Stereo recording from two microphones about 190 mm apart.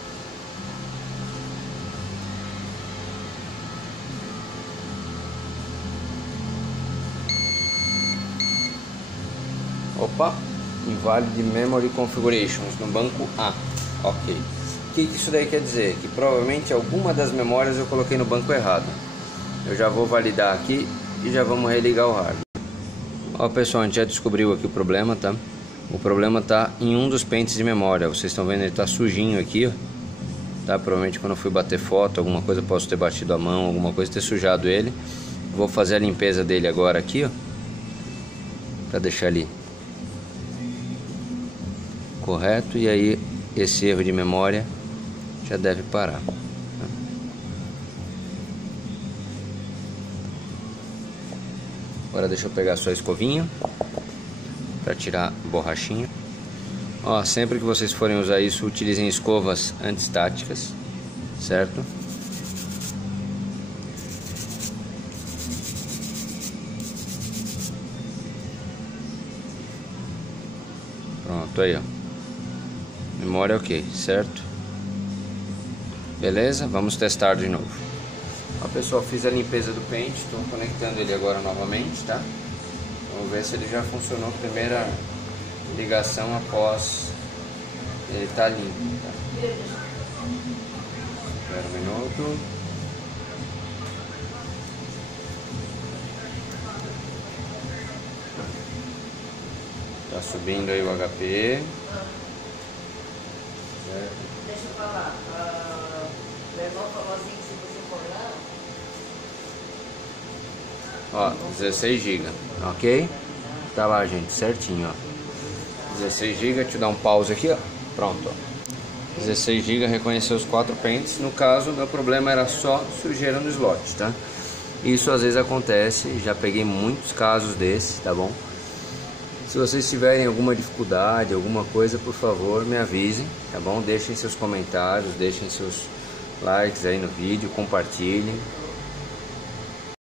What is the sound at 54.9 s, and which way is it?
Speech, centre (ahead or behind).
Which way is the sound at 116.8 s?
Centre (ahead or behind).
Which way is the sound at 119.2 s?
5° left (ahead or behind).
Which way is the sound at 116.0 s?
10° left (ahead or behind).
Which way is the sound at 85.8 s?
10° left (ahead or behind).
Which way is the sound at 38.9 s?
5° left (ahead or behind).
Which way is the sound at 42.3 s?
5° left (ahead or behind).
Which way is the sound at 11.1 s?
10° right (ahead or behind).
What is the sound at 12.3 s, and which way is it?
Speech, centre (ahead or behind).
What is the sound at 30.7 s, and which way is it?
Speech, 5° right (ahead or behind).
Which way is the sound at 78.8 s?
10° left (ahead or behind).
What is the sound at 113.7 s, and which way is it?
Speech, 5° left (ahead or behind).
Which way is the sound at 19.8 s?
10° left (ahead or behind).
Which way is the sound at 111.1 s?
5° left (ahead or behind).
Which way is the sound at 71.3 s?
5° right (ahead or behind).